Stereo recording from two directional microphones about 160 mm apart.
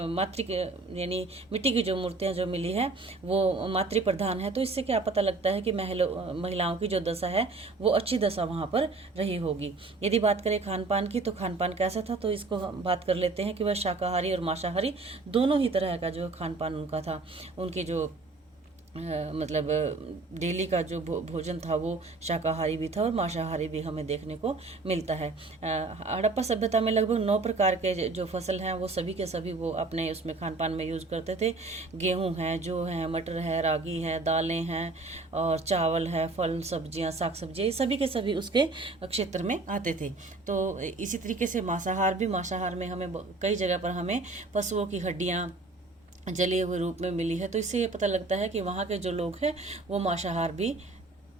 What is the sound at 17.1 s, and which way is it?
Speech, 40° right (ahead or behind).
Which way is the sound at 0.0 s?
40° right (ahead or behind).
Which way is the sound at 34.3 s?
45° right (ahead or behind).